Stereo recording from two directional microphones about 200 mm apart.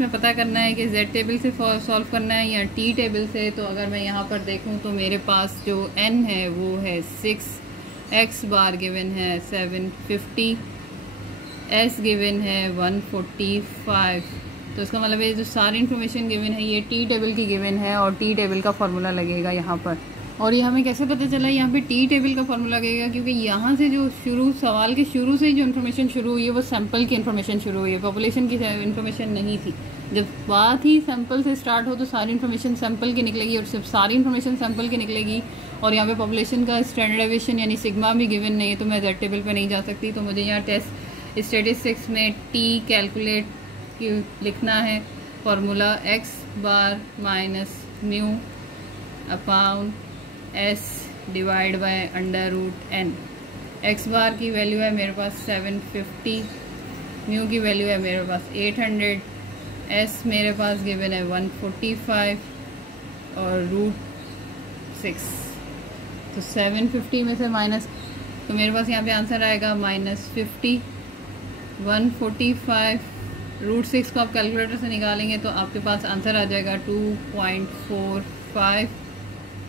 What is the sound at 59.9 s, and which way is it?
A woman's voice, 45° right (ahead or behind).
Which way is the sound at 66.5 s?
35° right (ahead or behind).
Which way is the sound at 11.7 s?
40° right (ahead or behind).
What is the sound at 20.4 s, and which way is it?
A woman's voice, 20° right (ahead or behind).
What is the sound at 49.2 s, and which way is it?
A woman's voice, 45° right (ahead or behind).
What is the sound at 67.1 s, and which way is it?
A woman's voice, 20° right (ahead or behind).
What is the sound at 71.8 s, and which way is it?
A woman's voice, 45° right (ahead or behind).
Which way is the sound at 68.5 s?
40° right (ahead or behind).